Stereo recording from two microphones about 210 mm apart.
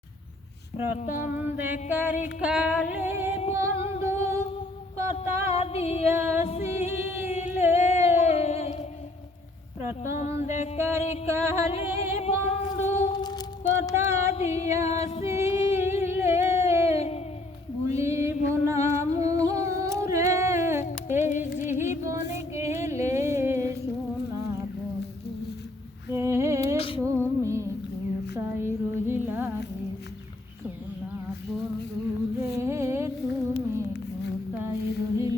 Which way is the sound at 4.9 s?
15° right (ahead or behind).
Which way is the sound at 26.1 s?
10° right (ahead or behind).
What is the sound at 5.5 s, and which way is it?
Female singing, 30° left (ahead or behind).